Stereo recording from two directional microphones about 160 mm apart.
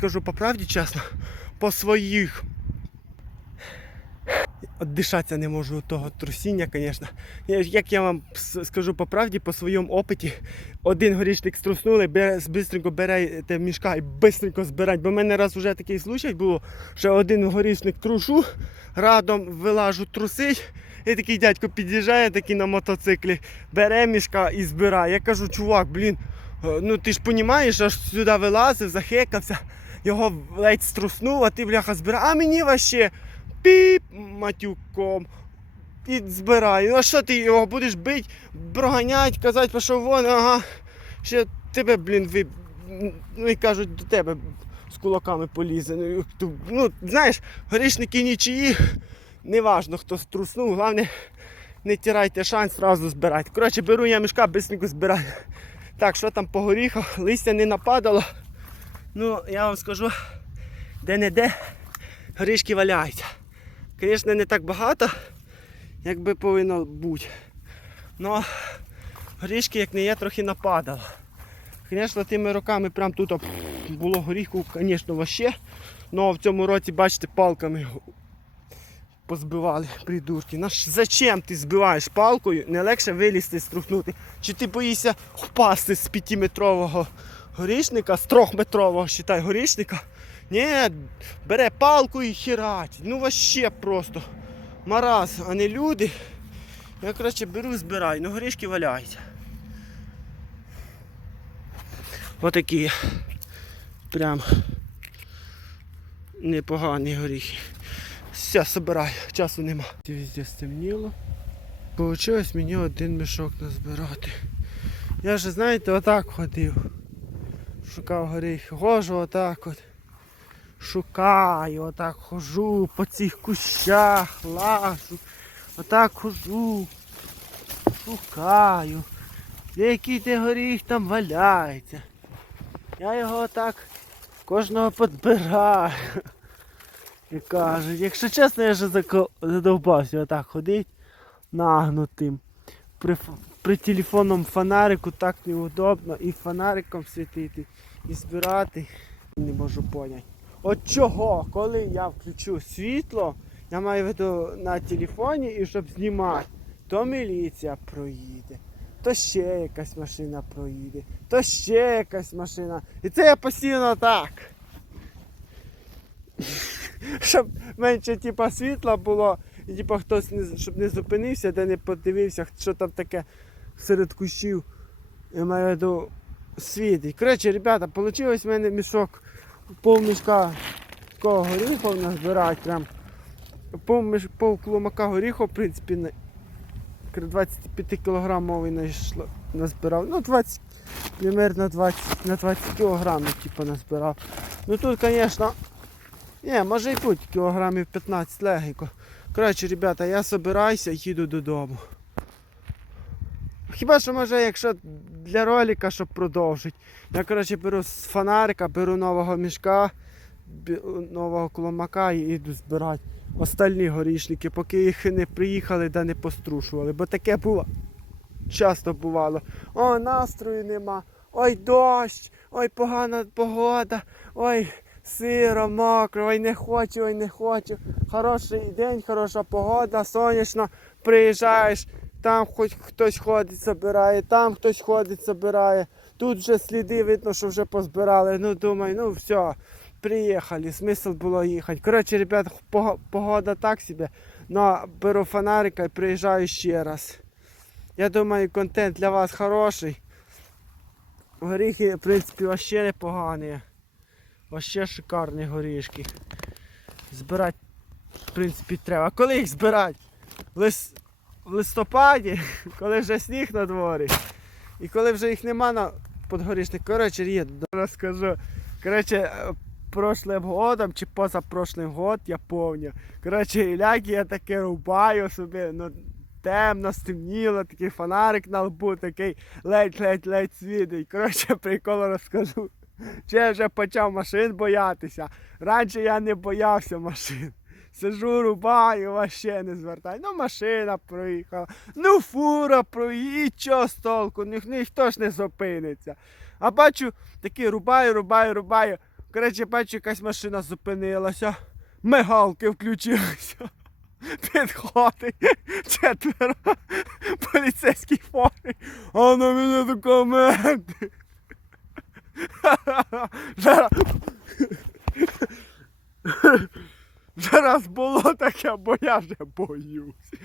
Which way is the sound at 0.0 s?
15° right (ahead or behind).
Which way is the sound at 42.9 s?
10° right (ahead or behind).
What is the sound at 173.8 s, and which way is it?
Speech, 15° right (ahead or behind).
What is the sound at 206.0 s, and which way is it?
Speech, 10° left (ahead or behind).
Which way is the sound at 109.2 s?
15° left (ahead or behind).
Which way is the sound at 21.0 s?
10° right (ahead or behind).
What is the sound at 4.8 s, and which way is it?
Speech, centre (ahead or behind).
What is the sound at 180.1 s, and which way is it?
Speech, 25° right (ahead or behind).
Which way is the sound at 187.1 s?
10° right (ahead or behind).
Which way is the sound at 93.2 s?
5° left (ahead or behind).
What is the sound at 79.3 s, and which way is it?
Speech, 5° right (ahead or behind).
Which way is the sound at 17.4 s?
15° left (ahead or behind).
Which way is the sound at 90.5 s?
Centre (ahead or behind).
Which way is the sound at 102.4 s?
10° right (ahead or behind).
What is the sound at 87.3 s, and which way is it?
Speech, 5° left (ahead or behind).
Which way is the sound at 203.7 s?
10° left (ahead or behind).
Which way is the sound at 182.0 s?
15° right (ahead or behind).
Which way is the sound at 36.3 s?
20° right (ahead or behind).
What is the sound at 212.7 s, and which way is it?
Speech, 25° right (ahead or behind).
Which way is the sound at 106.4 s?
Centre (ahead or behind).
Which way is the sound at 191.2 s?
20° right (ahead or behind).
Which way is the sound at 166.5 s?
5° right (ahead or behind).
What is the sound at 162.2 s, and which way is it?
Speech, 30° right (ahead or behind).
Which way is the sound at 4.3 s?
10° right (ahead or behind).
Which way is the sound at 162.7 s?
15° right (ahead or behind).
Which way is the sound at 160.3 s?
10° right (ahead or behind).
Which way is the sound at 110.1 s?
10° right (ahead or behind).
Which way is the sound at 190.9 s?
5° right (ahead or behind).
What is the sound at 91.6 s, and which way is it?
Speech, centre (ahead or behind).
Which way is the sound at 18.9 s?
10° left (ahead or behind).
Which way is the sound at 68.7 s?
Centre (ahead or behind).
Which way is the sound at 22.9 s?
5° right (ahead or behind).